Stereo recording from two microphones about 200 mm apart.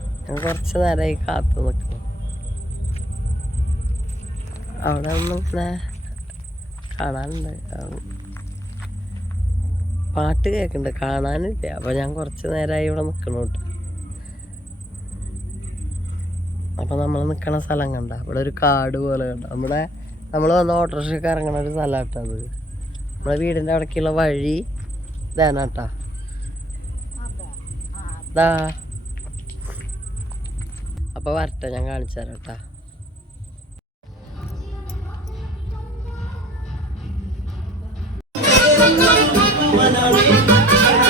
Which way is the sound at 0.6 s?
5° right (ahead or behind).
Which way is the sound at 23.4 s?
60° left (ahead or behind).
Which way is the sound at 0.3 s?
10° left (ahead or behind).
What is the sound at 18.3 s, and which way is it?
Speech, 15° left (ahead or behind).